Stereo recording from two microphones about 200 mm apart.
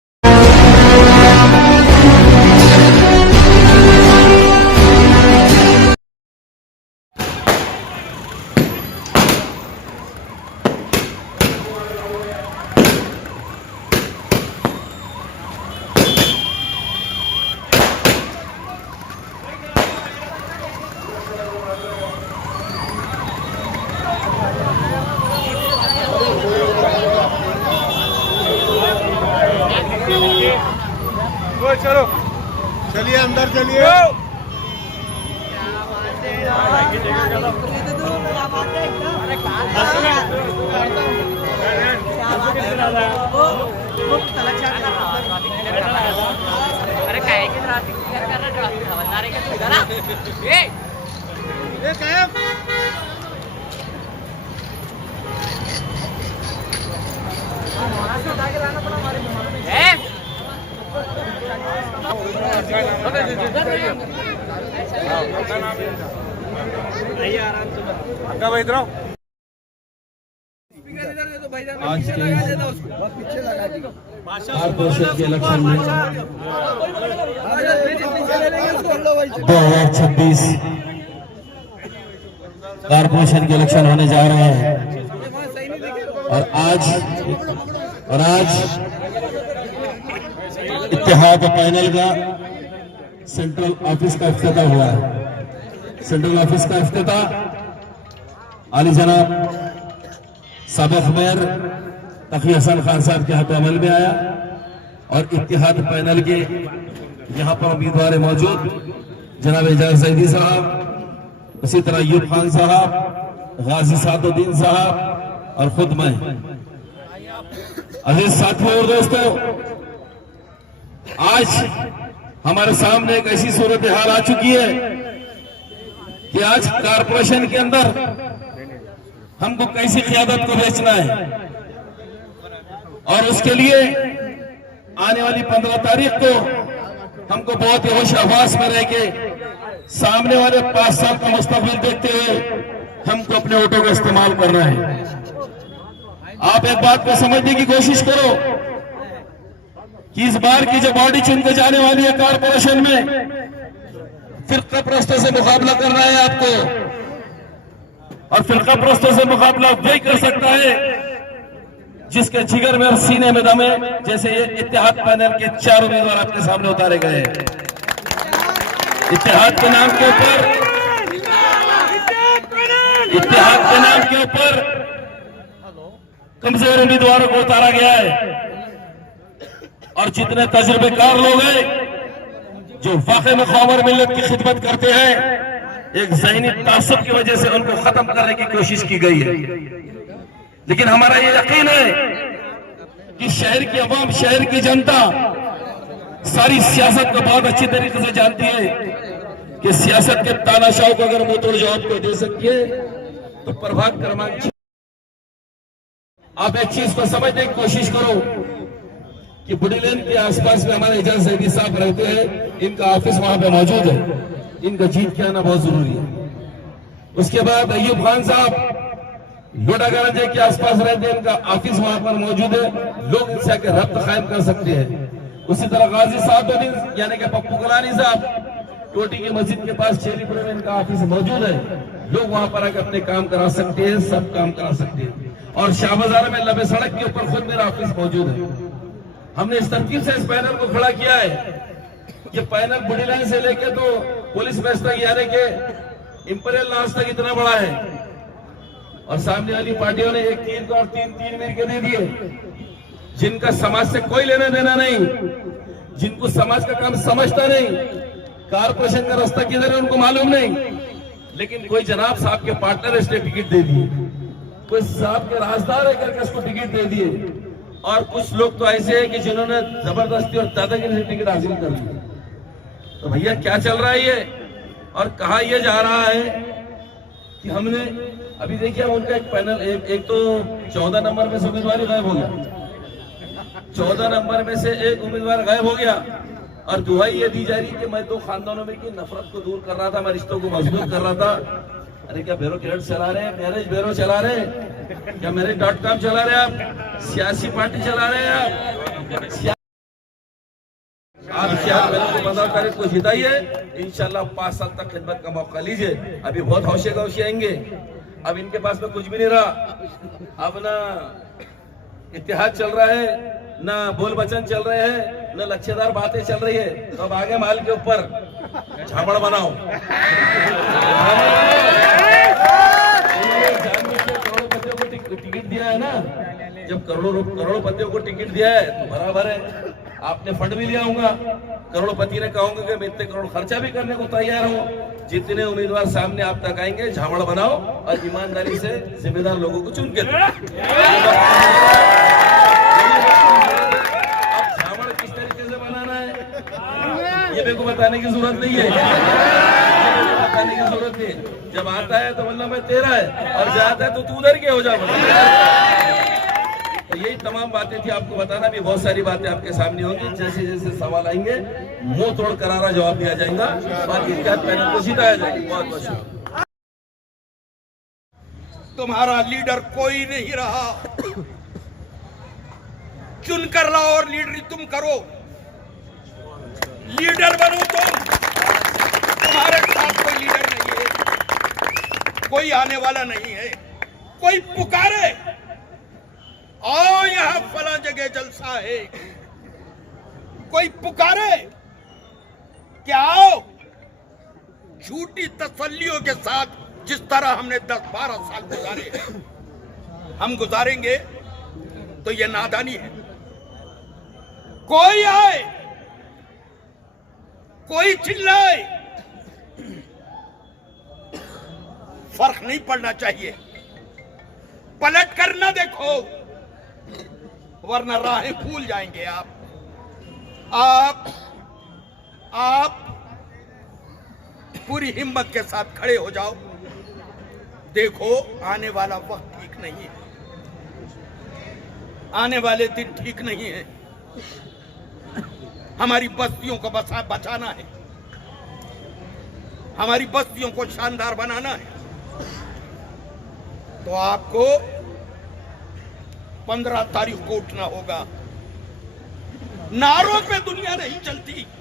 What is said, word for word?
चलो चलिए अंदर चलिए। अरे काय की ट्रॅफिक कर रहा ट्रॅफिक हवलदार है तू इधर आ ए ए काय वहां से उठा के लाना पड़ा हमारे ए भाई इधर आओ। आज के कॉर्पोरेशन के इलेक्शन में दो हजार छब्बीस कॉर्पोरेशन के इलेक्शन होने जा रहे हैं और आज और आज इत्तेहाद पैनल का सेंट्रल ऑफिस का इफ्तिताह हुआ है। सेंट्रल ऑफिस का इफ्तिताह आली जनाब साबिक मेयर तकी हसन खान साहब के हाथों अमल में आया और इत्तेहाद पैनल के यहाँ पर उम्मीदवार मौजूद जनाब एजाज जैदी साहब, उसी तरह अयूब खान साहब, गाजी सादुद्दीन साहब और खुद मैं। अजीज साथियों और दोस्तों, आज हमारे सामने एक ऐसी सूरत हाल आ चुकी है कि आज कारपोरेशन के अंदर हमको कैसी क़यादत को बेचना है और उसके लिए आने वाली पंद्रह तारीख को हमको बहुत ही होश हवास में रह के सामने वाले पांच साल का मुस्तकबिल देखते हुए हमको अपने वोटों का इस्तेमाल करना है। आप एक बात को समझने की कोशिश करो कि इस बार की जो बॉडी चुनकर जाने वाली है कारपोरेशन में, फिरका परस्तों से मुकाबला करना है आपको और फिरका परस्तों से मुकाबला वही कर सकता है जिसके जिगर में और सीने में दम है, जैसे ये इत्तेहाद पैनल के चार उम्मीदवार आपके सामने उतारे गए हैं। इत्तेहाद के नाम के ऊपर इत्तेहाद के नाम के ऊपर कमजोर उम्मीदवारों को उतारा गया है और जितने तजुर्बेकार लोग हैं जो वाकई में कौम और मिल्लत की खिदमत करते हैं, एक ज़हनी तासुब की वजह से उनको खत्म करने की कोशिश की गई है। लेकिन हमारा ये यकीन है कि शहर की अवाम, शहर की जनता सारी सियासत को बहुत अच्छी तरीके से जानती है कि सियासत के तानाशाह को अगर मुंह तोड़ जवाब को दे सकती है तो प्रभात क्रमांक। आप एक चीज को समझने की कोशिश करो कि बुढ़ी लेन के आसपास में हमारे एजाज जैदी साहब रहते हैं, इनका ऑफिस वहां पे मौजूद है, इनका जीत के आना बहुत जरूरी है। उसके बाद अयूब खान साहब लोडागंज के आसपास रहते हैं, इनका ऑफिस वहां पर मौजूद है, लोग इनसे आके रब्त कायम कर सकते हैं। उसी तरह गाजी साहब यानी कि पप्पू कलानी साहब टोटी की मस्जिद के पास चेरीपुर में इनका ऑफिस मौजूद है, लोग वहां पर आकर अपने काम करा सकते हैं, सब काम करा सकते हैं। और शाहबाजार में लंबे सड़क के ऊपर खुद मेरा ऑफिस मौजूद है। हमने इस तरकीब से इस पैनल को खड़ा किया है ये पैनल बुढ़ी लाइन से लेके तो पुलिस बेस तक यानी के इंपीरियल लॉन्च तक इतना बड़ा है और सामने वाली पार्टियों ने एक तीर को और तीन तीन मीर के दे दिए, जिनका समाज से कोई लेना देना नहीं, जिनको समाज का काम समझता नहीं, कारपोरेशन का रास्ता किधर है उनको मालूम नहीं, लेकिन कोई जनाब साहब के पार्टनर है इसलिए टिकट दे दिए, कोई साहब के राजदार है करके उसको टिकट दे दिए, और कुछ लोग तो ऐसे हैं कि जिन्होंने जबरदस्ती और दादागिरी से टिकट हासिल कर ली। तो भैया क्या चल रहा है ये, और कहा यह जा रहा है कि हमने अभी देखिए उनका एक पैनल एक, एक तो चौदह नंबर में से उम्मीदवार गायब हो गया, चौदह नंबर में से एक उम्मीदवार गायब हो गया और दुआई ये दी जा रही कि मैं दो खानदानों में की नफरत को दूर कर रहा था, मैं रिश्तों को मजबूत कर रहा था। अरे क्या ब्यूरोक्रेट चला रहे हैं, मैरिज ब्यूरो चला रहे हैं, क्या मैरिज डॉट कॉम चला रहे हैं आप, सियासी पार्टी चला रहे हैं आप, आप क्या मेरे को बदलाव करें कुछ हिदाइए, इंशाल्लाह पांच साल तक खिदमत का मौका लीजिए। अभी बहुत हौशे गौशे आएंगे, अब इनके पास में कुछ भी नहीं रहा, अब ना इतिहाद चल रहा है, ना बोल बचन चल रहे हैं, ना लच्छेदार बातें चल रही है, तो अब आगे माल के ऊपर झापड़ बनाओ, करोड़पतियों को टिकट दिया है ना, जब करोड़ों करोड़पतियों को टिकट दिया है तो बराबर है, आपने फंड भी लिया होगा, करोड़पति ने कहूंगा कि मैं इतने करोड़ खर्चा भी करने को तैयार हूँ, जितने उम्मीदवार सामने आप तक आएंगे झावड़ बनाओ और ईमानदारी से जिम्मेदार लोगों को चुन के दो। अब झावड़ किस तरीके से बनाना है ये मेरे को बताने की जरूरत नहीं है, बताने की जरूरत नहीं, जब आता है तो वल्ला मैं तेरा है और जाता है तो तू उधर के हो जा। तो यही तमाम बातें थी आपको बताना, भी बहुत सारी बातें आपके सामने होंगी, जैसे जैसे सवाल आएंगे मुंह तोड़ करारा जवाब दिया जाएगा और इतिहाद पैनल को जिताया जाएगा। बहुत बहुत शुक्रिया। तुम्हारा लीडर कोई नहीं रहा, चुन कर लाओ और लीडरी तुम करो, लीडर बनो तुम, तुम्हारे साथ कोई लीडर नहीं है, कोई आने वाला नहीं है, कोई पुकारे आओ यहां फला जगह जलसा है, कोई पुकारे क्या आओ, झूठी तसल्लियों के साथ जिस तरह हमने दस बारह साल गुजारे हम गुजारेंगे तो यह नादानी है। कोई आए, कोई चिल्लाए, फर्क नहीं पड़ना चाहिए, पलट कर ना देखो वरना राहें भूल जाएंगे आप। आप आप पूरी हिम्मत के साथ खड़े हो जाओ, देखो आने वाला वक्त ठीक नहीं है, आने वाले दिन ठीक नहीं है, हमारी बस्तियों को बसा बचाना है, हमारी बस्तियों को शानदार बनाना है, तो आपको पंद्रह तारीख को उठना होगा। नारों पे दुनिया नहीं चलती,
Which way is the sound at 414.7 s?
5° right (ahead or behind).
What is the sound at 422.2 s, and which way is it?
Speech, 5° right (ahead or behind).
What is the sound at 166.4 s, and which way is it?
A man's voice, 40° left (ahead or behind).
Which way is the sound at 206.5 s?
50° left (ahead or behind).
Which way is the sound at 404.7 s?
Centre (ahead or behind).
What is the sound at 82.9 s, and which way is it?
A man's voice, 40° left (ahead or behind).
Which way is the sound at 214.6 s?
55° left (ahead or behind).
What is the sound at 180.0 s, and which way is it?
A man's voice, 35° left (ahead or behind).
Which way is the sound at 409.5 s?
50° left (ahead or behind).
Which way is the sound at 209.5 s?
55° left (ahead or behind).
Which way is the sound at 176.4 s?
45° left (ahead or behind).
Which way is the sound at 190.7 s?
55° left (ahead or behind).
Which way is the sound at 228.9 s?
50° left (ahead or behind).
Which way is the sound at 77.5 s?
50° right (ahead or behind).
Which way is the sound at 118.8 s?
35° left (ahead or behind).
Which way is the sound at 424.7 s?
10° right (ahead or behind).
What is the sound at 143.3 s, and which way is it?
A man's voice, 40° left (ahead or behind).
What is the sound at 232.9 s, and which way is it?
A man's voice, 50° left (ahead or behind).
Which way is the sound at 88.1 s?
45° left (ahead or behind).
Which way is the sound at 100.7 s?
40° left (ahead or behind).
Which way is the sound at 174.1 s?
40° left (ahead or behind).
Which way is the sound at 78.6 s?
35° right (ahead or behind).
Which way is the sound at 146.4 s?
40° left (ahead or behind).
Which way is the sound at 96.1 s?
45° left (ahead or behind).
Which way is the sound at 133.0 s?
45° left (ahead or behind).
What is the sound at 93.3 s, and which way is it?
A man's voice, 40° left (ahead or behind).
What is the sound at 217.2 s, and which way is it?
A man's voice, 55° left (ahead or behind).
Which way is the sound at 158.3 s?
35° left (ahead or behind).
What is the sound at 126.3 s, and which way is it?
A man's voice, 45° left (ahead or behind).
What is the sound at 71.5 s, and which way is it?
A man's voice, 50° right (ahead or behind).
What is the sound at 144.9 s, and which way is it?
A man's voice, 50° right (ahead or behind).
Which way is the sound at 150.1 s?
40° left (ahead or behind).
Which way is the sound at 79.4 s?
35° left (ahead or behind).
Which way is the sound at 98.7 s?
40° left (ahead or behind).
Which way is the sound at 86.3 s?
40° left (ahead or behind).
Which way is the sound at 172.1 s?
55° left (ahead or behind).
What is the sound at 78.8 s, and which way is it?
A man's voice, 50° right (ahead or behind).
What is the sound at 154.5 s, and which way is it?
A man's voice, 50° left (ahead or behind).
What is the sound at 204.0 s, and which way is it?
A man's voice, 50° left (ahead or behind).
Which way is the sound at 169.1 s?
35° left (ahead or behind).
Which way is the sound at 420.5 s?
5° right (ahead or behind).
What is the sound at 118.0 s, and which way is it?
A man's voice, 40° left (ahead or behind).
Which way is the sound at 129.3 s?
40° left (ahead or behind).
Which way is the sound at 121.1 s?
40° left (ahead or behind).